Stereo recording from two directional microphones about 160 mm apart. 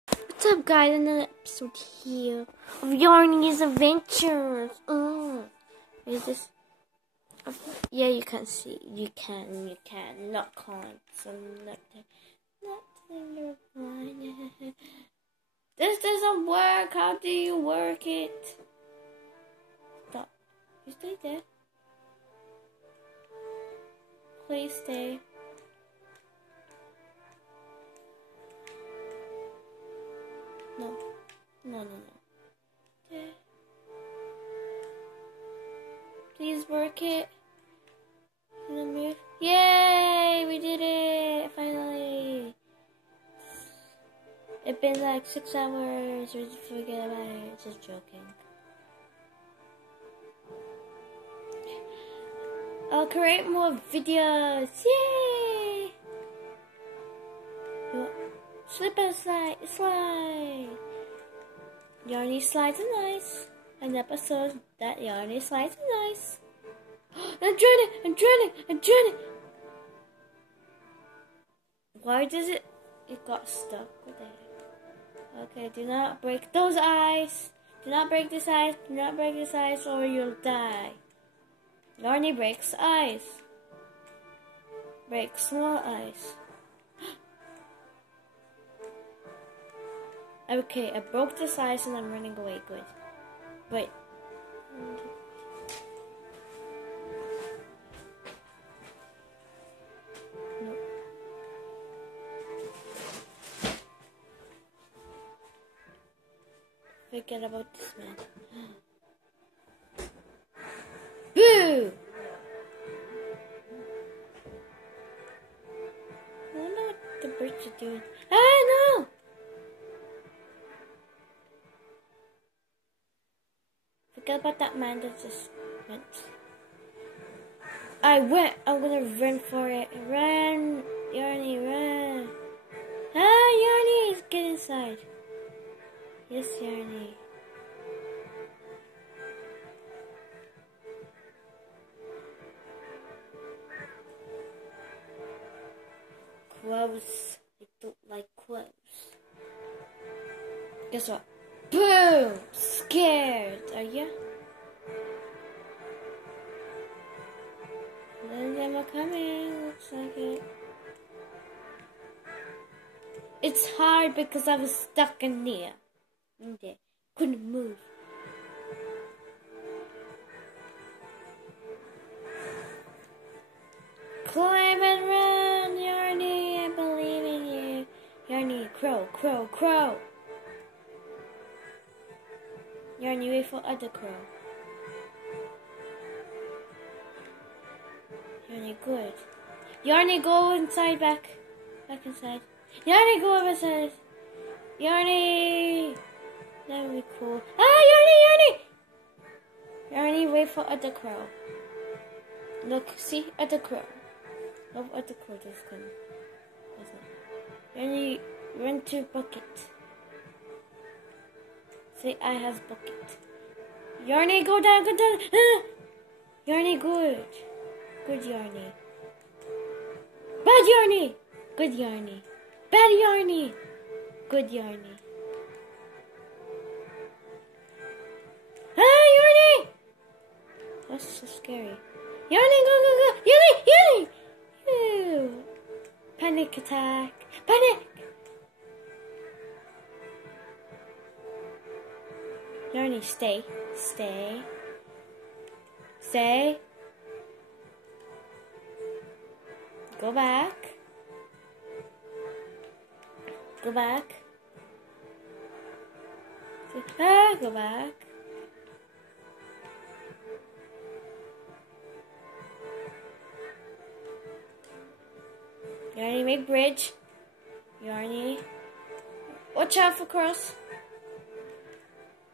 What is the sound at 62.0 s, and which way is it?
A woman's voice, 40° right (ahead or behind).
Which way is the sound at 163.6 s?
40° right (ahead or behind).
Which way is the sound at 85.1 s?
40° right (ahead or behind).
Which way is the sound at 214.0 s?
40° right (ahead or behind).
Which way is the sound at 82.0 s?
40° right (ahead or behind).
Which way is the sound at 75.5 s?
40° right (ahead or behind).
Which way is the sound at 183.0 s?
40° right (ahead or behind).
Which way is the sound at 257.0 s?
45° right (ahead or behind).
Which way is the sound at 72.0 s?
45° right (ahead or behind).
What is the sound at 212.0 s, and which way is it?
Speech, 40° right (ahead or behind).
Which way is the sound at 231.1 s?
35° right (ahead or behind).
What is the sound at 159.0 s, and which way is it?
Music, 40° right (ahead or behind).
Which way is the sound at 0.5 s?
25° right (ahead or behind).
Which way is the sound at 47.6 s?
40° right (ahead or behind).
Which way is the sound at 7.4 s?
10° right (ahead or behind).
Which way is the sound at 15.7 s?
45° right (ahead or behind).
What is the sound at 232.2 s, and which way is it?
Music, 40° right (ahead or behind).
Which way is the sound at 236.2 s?
40° right (ahead or behind).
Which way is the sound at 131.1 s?
40° right (ahead or behind).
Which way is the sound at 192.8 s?
40° right (ahead or behind).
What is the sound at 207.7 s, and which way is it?
Speech, 40° right (ahead or behind).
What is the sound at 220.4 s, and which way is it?
Speech, 40° right (ahead or behind).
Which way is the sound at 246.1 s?
40° right (ahead or behind).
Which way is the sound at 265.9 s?
40° right (ahead or behind).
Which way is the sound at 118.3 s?
40° right (ahead or behind).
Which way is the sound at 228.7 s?
40° right (ahead or behind).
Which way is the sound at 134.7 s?
40° right (ahead or behind).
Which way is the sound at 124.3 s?
40° right (ahead or behind).